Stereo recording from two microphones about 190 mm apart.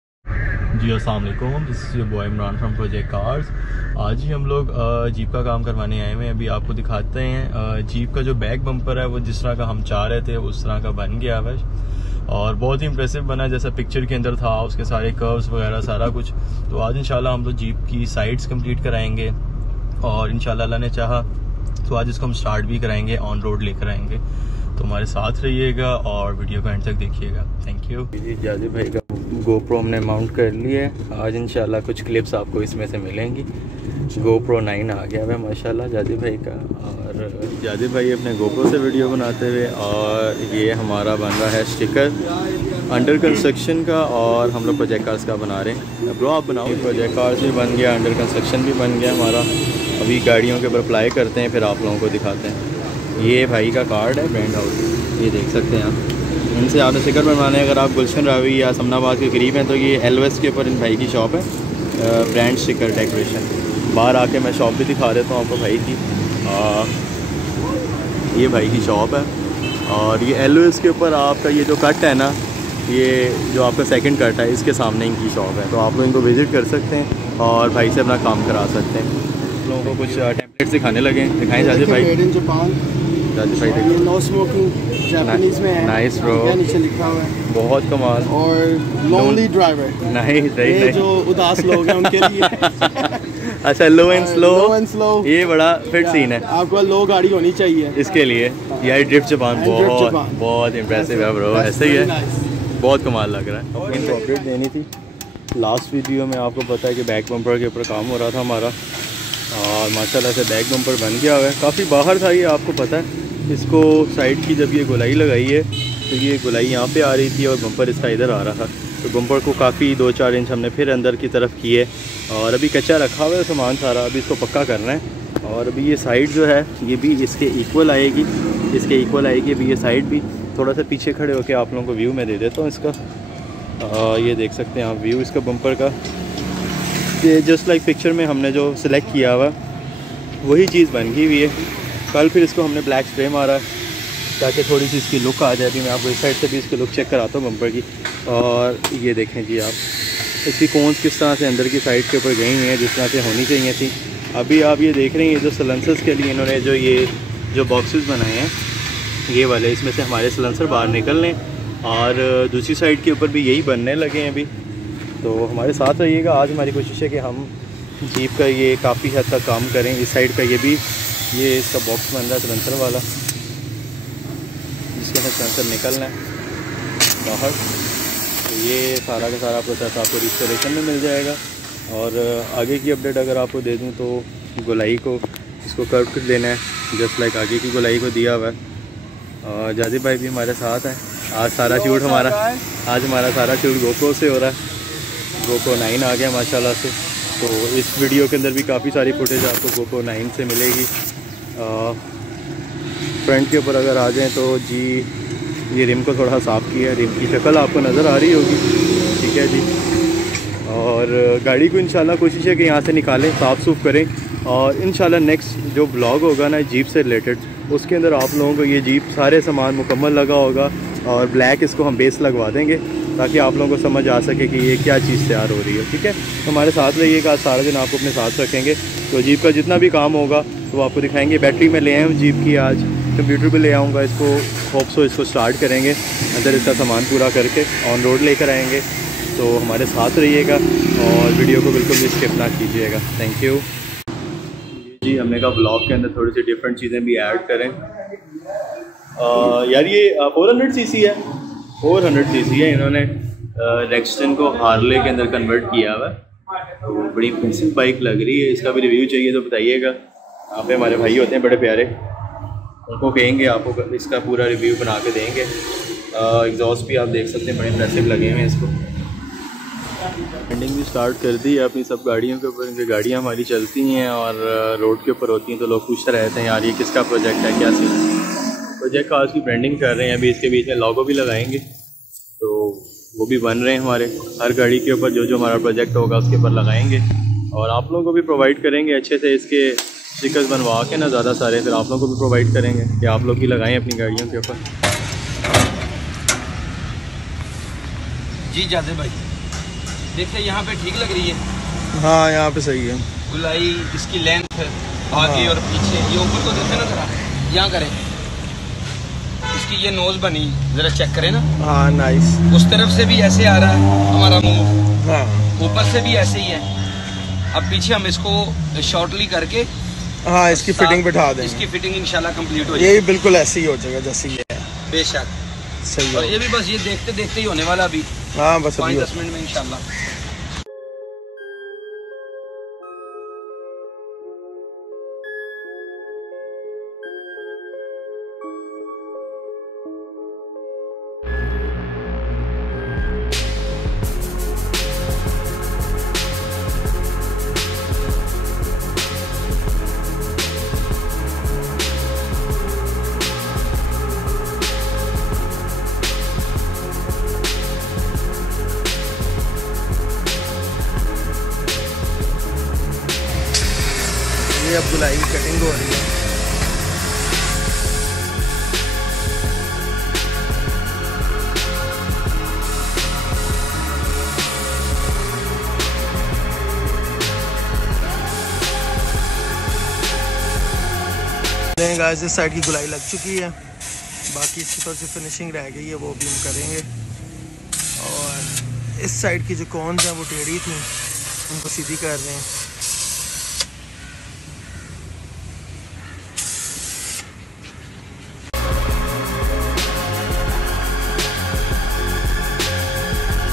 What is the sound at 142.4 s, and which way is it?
Speech, 5° left (ahead or behind).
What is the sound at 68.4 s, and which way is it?
Speech, centre (ahead or behind).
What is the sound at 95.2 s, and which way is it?
Speech, 5° left (ahead or behind).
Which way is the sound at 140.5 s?
5° left (ahead or behind).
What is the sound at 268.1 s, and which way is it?
Speech, 10° left (ahead or behind).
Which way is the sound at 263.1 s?
5° left (ahead or behind).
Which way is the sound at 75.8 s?
15° left (ahead or behind).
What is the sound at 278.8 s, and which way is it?
Speech, 5° left (ahead or behind).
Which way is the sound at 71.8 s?
Centre (ahead or behind).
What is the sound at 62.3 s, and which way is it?
Speech, 5° left (ahead or behind).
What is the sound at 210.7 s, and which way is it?
Speech, 15° left (ahead or behind).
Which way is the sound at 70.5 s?
10° right (ahead or behind).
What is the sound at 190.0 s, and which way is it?
Speech, 10° left (ahead or behind).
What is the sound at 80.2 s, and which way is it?
Speech, 5° left (ahead or behind).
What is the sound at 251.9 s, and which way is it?
A man's voice, centre (ahead or behind).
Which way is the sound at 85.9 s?
Centre (ahead or behind).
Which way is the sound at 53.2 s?
5° left (ahead or behind).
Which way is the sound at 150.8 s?
5° left (ahead or behind).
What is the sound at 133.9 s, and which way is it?
Speech, 5° left (ahead or behind).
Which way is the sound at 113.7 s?
5° left (ahead or behind).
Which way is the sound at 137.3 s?
5° left (ahead or behind).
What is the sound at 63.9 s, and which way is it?
Speech, 5° left (ahead or behind).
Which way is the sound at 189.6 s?
10° left (ahead or behind).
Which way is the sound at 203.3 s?
15° left (ahead or behind).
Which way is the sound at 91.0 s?
40° right (ahead or behind).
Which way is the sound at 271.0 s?
5° left (ahead or behind).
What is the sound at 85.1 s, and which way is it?
Speech, 15° right (ahead or behind).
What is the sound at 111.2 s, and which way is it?
Speech, 5° left (ahead or behind).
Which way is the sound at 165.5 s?
15° left (ahead or behind).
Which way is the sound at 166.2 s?
10° left (ahead or behind).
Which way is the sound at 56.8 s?
5° left (ahead or behind).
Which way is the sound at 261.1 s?
5° left (ahead or behind).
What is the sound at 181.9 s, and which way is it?
Speech, 10° left (ahead or behind).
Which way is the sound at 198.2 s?
5° left (ahead or behind).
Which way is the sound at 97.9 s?
Centre (ahead or behind).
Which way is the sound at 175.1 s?
20° left (ahead or behind).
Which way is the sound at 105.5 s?
15° left (ahead or behind).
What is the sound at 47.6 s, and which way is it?
Speech, 5° left (ahead or behind).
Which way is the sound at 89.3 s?
40° right (ahead or behind).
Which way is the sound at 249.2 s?
5° left (ahead or behind).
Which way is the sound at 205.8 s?
15° left (ahead or behind).